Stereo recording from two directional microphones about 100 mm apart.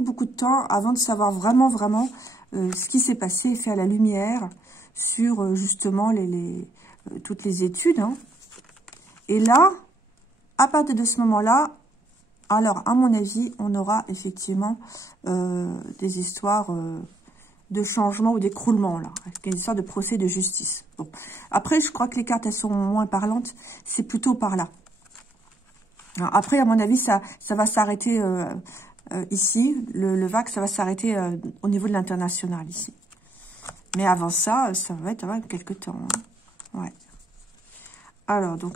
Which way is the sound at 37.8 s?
20° left (ahead or behind).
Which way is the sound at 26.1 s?
30° left (ahead or behind).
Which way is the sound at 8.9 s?
25° left (ahead or behind).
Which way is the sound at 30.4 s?
5° left (ahead or behind).